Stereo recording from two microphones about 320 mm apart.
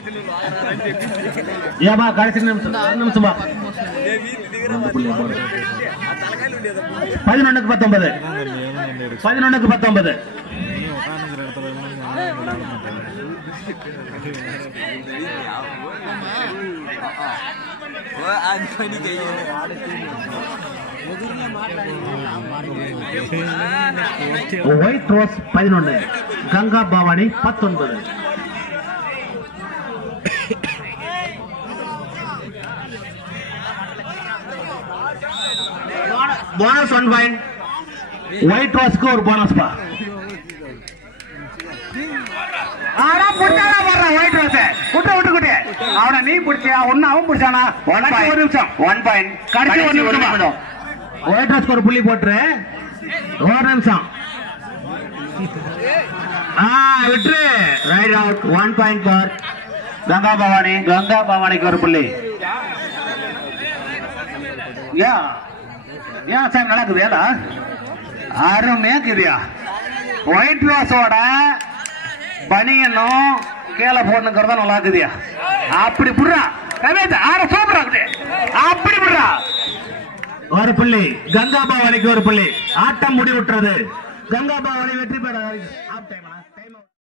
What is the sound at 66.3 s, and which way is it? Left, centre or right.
A man's voice, centre.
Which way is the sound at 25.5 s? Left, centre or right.
Left.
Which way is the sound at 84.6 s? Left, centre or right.
Centre.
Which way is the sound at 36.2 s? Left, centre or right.
Left.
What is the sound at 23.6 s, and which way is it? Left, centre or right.
Speech, left.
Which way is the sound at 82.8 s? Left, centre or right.
Centre.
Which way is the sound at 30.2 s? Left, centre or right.
Right.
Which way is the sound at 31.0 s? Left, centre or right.
Centre.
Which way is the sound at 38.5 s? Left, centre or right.
Right.